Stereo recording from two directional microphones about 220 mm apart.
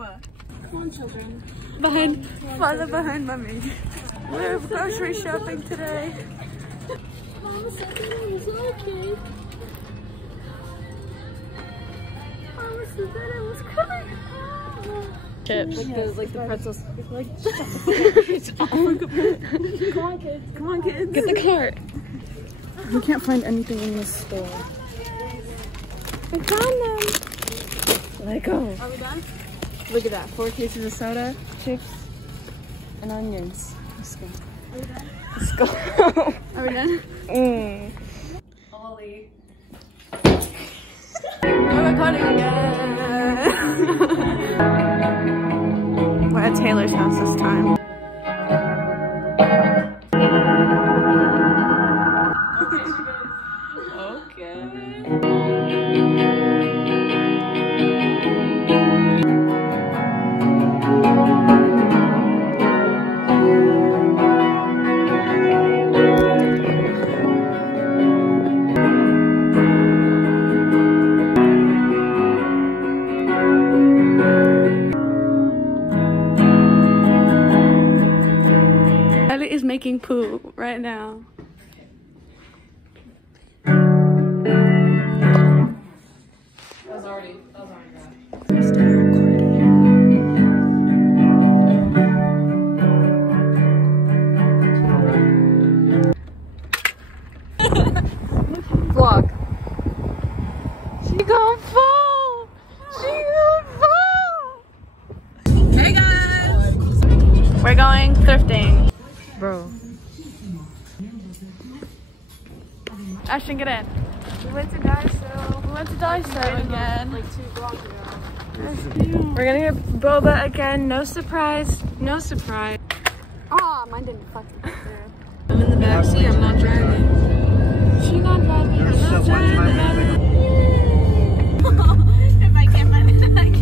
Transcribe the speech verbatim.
Come on, children. Behind, on, follow children. behind mommy. We're grocery shopping today. Mom said that it was okay. Mom said that it was coming. Chips. Like the, like the pretzels. Like, come on, kids. Come on, kids. Get the cart. You can't find anything in this store. I found them. Let go. Are we done? Look at that. Four cases of soda, chips, and onions. Let's go. Are we done? Let's go. Are we done? Mm. Ollie. We're recording again. We're at Taylor's house this time. Is making poo right now. That was already, that was already bad. Vlog. She gonna fall. She gonna fall. Hey guys. We're going thrifting. Bro. Ashton, get in. We went to Daiso. We went to Daiso again. Like two blocks ago. We're gonna get boba again. No surprise. No surprise. Aw, mine didn't fucking get through. I'm in the back seat. I'm not driving. She's not driving. I'm not driving. If I get my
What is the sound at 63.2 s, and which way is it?
Music, 15° left (ahead or behind).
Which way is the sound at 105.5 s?
15° left (ahead or behind).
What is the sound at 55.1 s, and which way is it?
Music, 5° left (ahead or behind).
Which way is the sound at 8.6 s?
25° left (ahead or behind).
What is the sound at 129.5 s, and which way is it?
Speech, centre (ahead or behind).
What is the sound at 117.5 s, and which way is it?
Speech, 15° right (ahead or behind).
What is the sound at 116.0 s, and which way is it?
Speech, centre (ahead or behind).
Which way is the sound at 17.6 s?
30° left (ahead or behind).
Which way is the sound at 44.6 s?
5° left (ahead or behind).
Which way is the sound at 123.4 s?
15° right (ahead or behind).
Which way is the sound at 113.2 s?
5° left (ahead or behind).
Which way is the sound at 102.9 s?
15° right (ahead or behind).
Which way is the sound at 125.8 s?
Centre (ahead or behind).